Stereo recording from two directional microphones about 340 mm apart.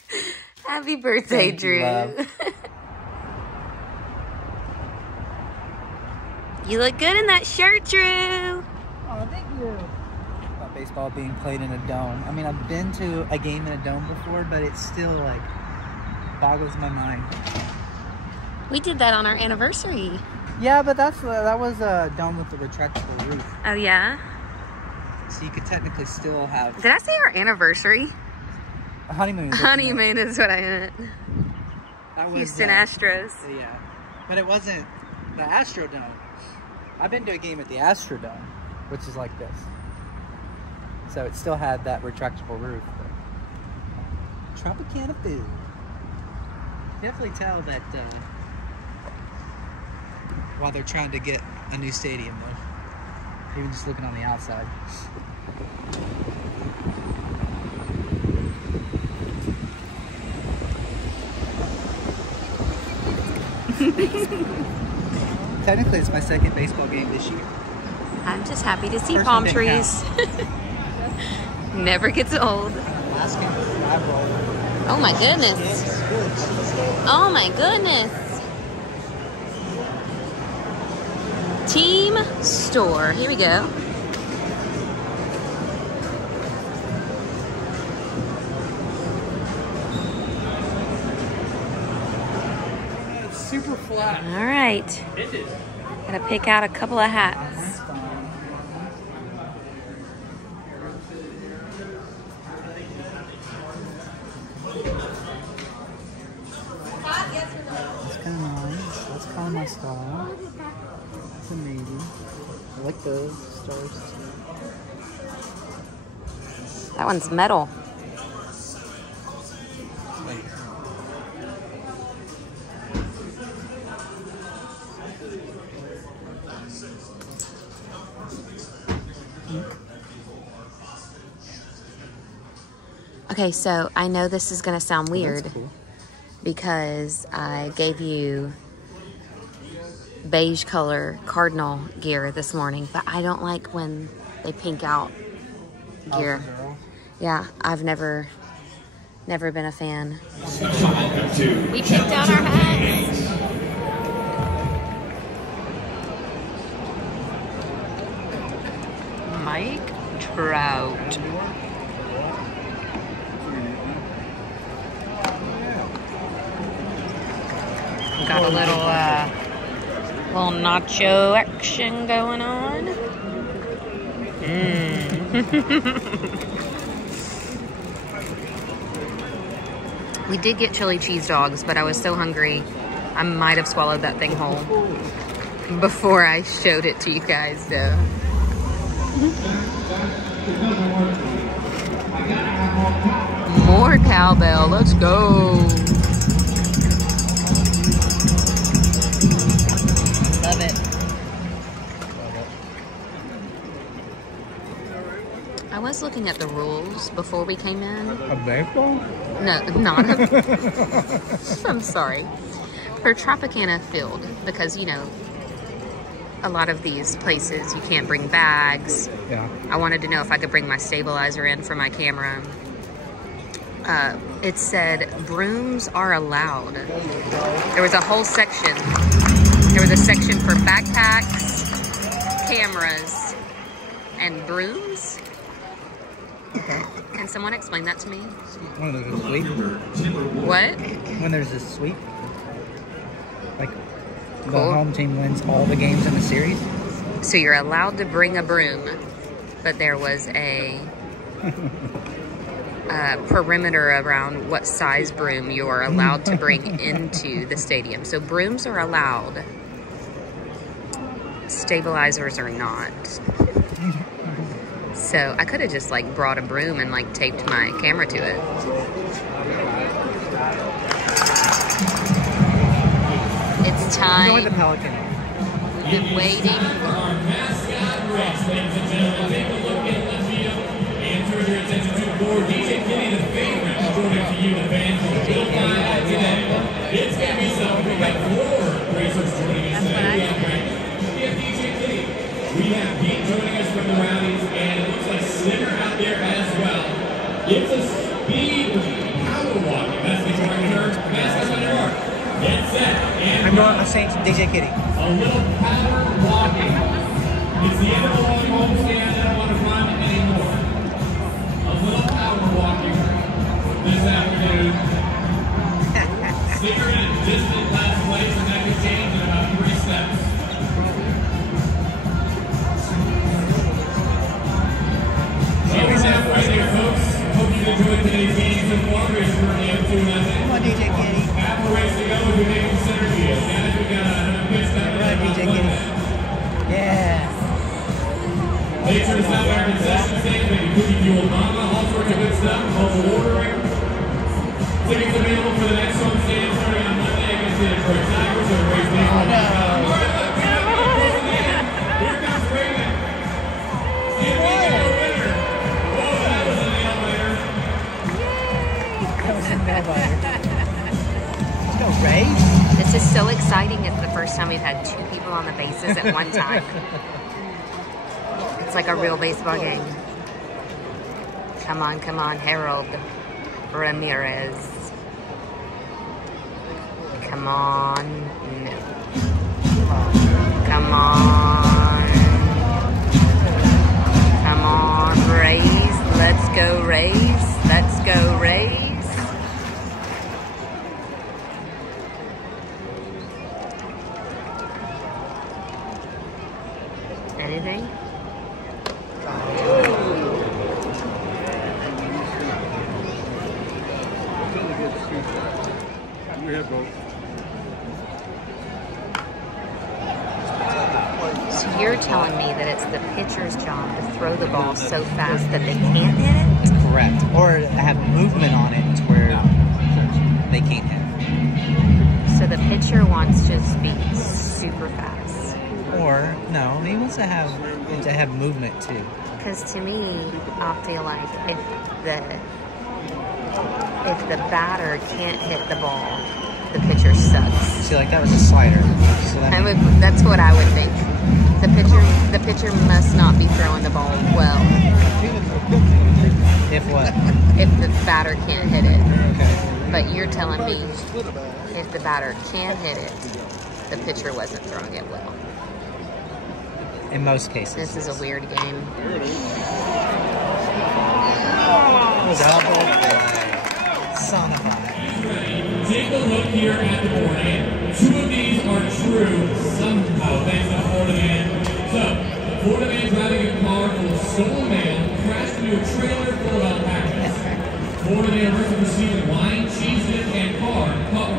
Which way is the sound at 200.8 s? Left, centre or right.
Right.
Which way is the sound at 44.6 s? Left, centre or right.
Right.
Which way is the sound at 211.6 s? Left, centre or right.
Centre.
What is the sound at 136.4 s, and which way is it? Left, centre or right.
A woman's voice, centre.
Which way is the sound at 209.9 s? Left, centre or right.
Left.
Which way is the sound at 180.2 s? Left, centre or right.
Centre.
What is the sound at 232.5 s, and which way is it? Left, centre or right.
Speech, centre.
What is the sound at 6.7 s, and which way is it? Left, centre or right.
Speech, centre.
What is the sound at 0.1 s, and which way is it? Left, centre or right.
A woman's voice, centre.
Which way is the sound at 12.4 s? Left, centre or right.
Centre.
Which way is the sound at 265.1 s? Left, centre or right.
Centre.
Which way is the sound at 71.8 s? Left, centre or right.
Centre.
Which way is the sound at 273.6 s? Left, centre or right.
Centre.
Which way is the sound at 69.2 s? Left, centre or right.
Centre.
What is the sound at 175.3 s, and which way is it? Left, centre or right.
Speech, centre.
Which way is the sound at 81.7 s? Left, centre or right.
Centre.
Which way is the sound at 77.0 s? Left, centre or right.
Centre.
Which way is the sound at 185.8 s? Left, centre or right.
Centre.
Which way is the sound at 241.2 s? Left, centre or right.
Left.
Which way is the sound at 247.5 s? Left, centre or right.
Centre.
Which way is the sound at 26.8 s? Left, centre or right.
Centre.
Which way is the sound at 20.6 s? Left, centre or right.
Centre.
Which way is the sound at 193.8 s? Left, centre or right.
Centre.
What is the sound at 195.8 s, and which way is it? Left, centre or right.
Music, right.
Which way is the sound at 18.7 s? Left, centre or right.
Centre.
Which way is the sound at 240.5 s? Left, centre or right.
Centre.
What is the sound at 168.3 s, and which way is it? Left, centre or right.
A man's voice, centre.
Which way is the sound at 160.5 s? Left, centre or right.
Centre.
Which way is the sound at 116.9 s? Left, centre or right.
Centre.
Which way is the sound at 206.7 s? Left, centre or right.
Centre.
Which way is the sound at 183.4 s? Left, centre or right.
Centre.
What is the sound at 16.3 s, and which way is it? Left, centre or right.
Speech, right.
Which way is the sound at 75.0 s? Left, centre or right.
Centre.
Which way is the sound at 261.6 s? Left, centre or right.
Centre.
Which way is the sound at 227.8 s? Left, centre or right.
Centre.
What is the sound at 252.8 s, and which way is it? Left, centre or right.
Speech, centre.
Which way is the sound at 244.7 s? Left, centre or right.
Left.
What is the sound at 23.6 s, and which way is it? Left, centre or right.
Speech, centre.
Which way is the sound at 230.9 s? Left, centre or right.
Centre.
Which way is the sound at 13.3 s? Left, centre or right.
Right.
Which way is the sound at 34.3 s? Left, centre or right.
Right.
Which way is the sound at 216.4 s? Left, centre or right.
Centre.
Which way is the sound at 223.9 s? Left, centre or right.
Centre.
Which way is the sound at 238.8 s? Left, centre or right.
Left.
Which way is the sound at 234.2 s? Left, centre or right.
Centre.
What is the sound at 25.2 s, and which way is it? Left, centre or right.
Speech, right.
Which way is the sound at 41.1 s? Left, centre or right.
Centre.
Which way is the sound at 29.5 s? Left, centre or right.
Centre.